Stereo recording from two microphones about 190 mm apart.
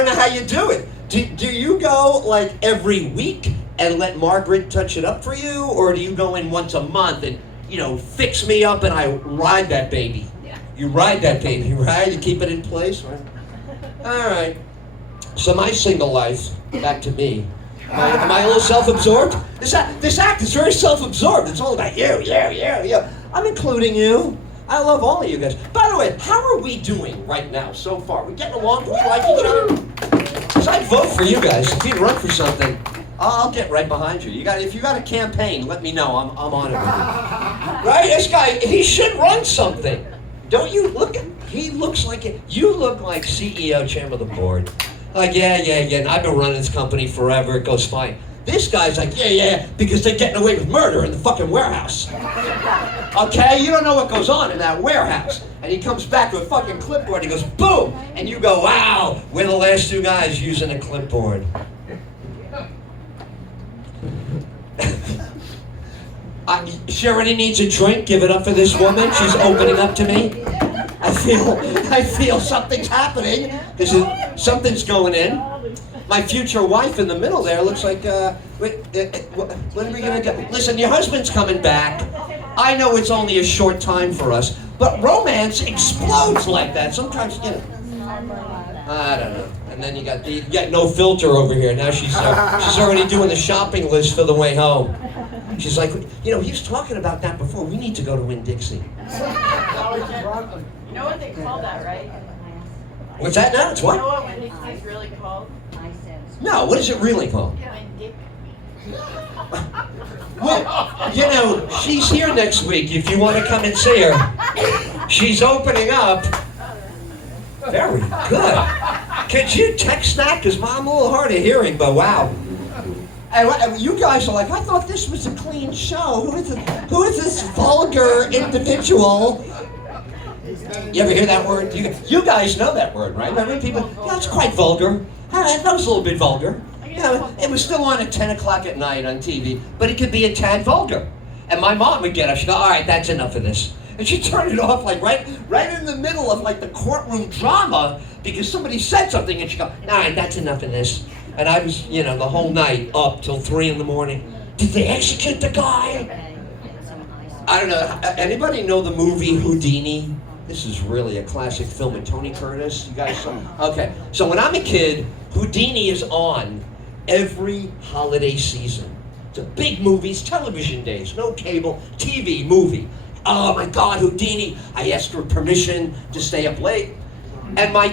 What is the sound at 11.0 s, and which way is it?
Speech, 35° left (ahead or behind).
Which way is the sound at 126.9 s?
35° left (ahead or behind).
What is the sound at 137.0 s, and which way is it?
A man's voice, 35° left (ahead or behind).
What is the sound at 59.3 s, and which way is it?
A man's voice, 35° left (ahead or behind).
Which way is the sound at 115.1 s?
35° left (ahead or behind).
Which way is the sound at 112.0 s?
35° left (ahead or behind).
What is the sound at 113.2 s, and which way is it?
A woman's voice, 35° left (ahead or behind).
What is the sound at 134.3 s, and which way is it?
A man's voice, 35° left (ahead or behind).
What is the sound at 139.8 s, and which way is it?
A man's voice, 35° left (ahead or behind).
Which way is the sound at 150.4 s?
35° left (ahead or behind).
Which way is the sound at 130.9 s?
35° left (ahead or behind).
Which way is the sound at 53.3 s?
35° left (ahead or behind).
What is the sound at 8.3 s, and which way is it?
Speech, 35° left (ahead or behind).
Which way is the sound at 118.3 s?
35° left (ahead or behind).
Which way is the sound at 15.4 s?
35° left (ahead or behind).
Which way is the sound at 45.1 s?
35° left (ahead or behind).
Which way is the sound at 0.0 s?
35° left (ahead or behind).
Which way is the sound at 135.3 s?
35° left (ahead or behind).